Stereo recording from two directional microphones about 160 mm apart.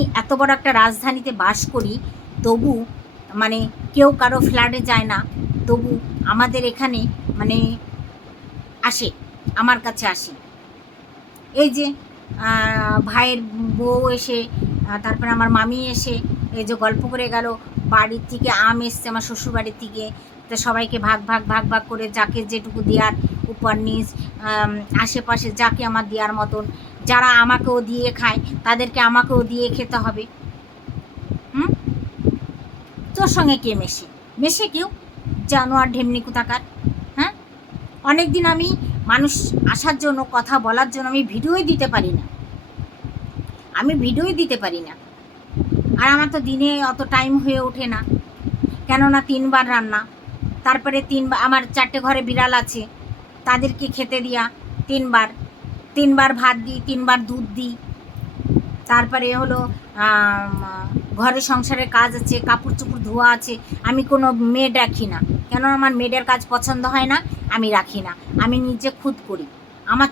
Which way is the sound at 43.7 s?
10° left (ahead or behind).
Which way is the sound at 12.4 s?
15° left (ahead or behind).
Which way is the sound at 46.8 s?
10° left (ahead or behind).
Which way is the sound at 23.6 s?
10° left (ahead or behind).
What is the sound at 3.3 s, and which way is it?
Speech, 15° left (ahead or behind).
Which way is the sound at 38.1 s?
15° left (ahead or behind).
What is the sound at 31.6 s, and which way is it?
A woman's voice, 5° left (ahead or behind).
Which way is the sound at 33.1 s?
10° left (ahead or behind).